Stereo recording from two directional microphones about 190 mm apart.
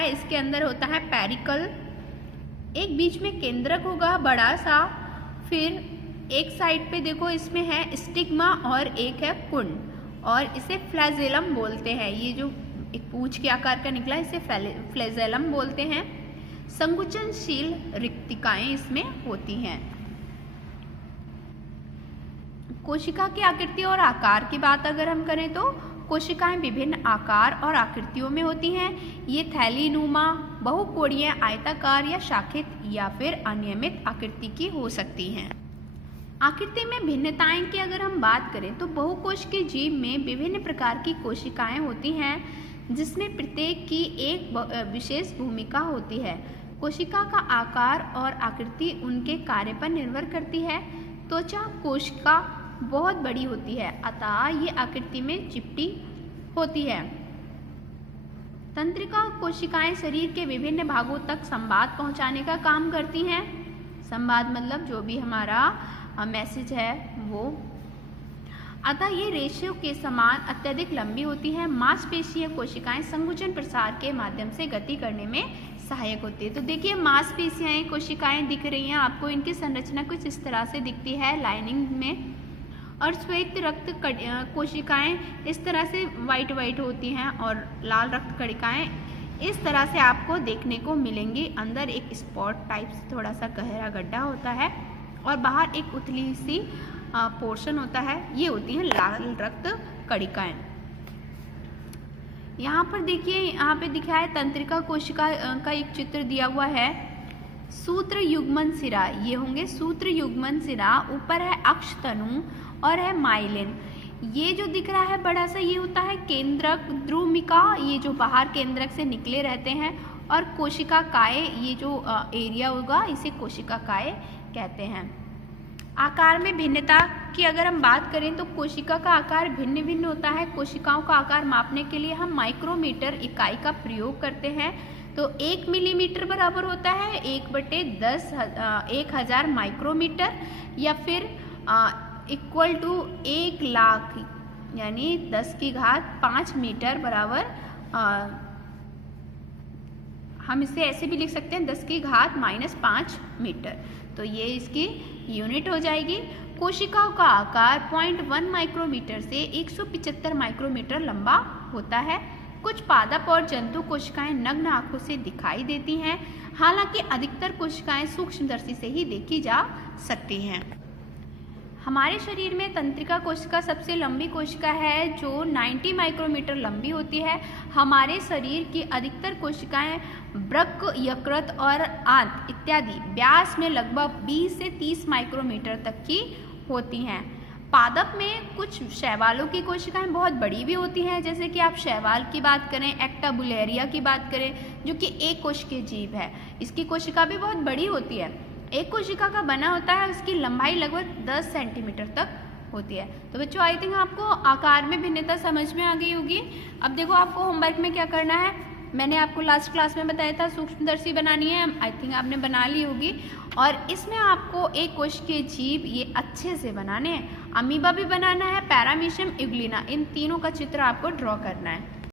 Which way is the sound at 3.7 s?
5° left (ahead or behind).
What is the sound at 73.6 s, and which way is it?
A woman's voice, 5° left (ahead or behind).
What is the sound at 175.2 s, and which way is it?
A woman's voice, 25° left (ahead or behind).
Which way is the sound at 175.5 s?
10° left (ahead or behind).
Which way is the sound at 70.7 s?
5° left (ahead or behind).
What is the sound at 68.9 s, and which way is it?
A woman's voice, centre (ahead or behind).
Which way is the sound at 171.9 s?
Centre (ahead or behind).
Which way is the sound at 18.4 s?
5° left (ahead or behind).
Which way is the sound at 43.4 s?
Centre (ahead or behind).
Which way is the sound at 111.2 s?
5° left (ahead or behind).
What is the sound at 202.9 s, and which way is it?
A woman's voice, 5° left (ahead or behind).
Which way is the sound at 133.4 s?
10° left (ahead or behind).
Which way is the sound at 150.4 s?
5° left (ahead or behind).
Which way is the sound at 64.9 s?
5° left (ahead or behind).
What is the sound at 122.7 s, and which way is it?
A woman's voice, 25° left (ahead or behind).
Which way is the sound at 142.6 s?
5° left (ahead or behind).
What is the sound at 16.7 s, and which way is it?
A woman's voice, 5° left (ahead or behind).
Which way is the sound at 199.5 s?
Centre (ahead or behind).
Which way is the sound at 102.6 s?
5° left (ahead or behind).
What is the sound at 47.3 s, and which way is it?
A woman's voice, 5° left (ahead or behind).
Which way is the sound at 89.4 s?
5° left (ahead or behind).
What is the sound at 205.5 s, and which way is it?
A woman's voice, 25° left (ahead or behind).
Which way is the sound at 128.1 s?
5° left (ahead or behind).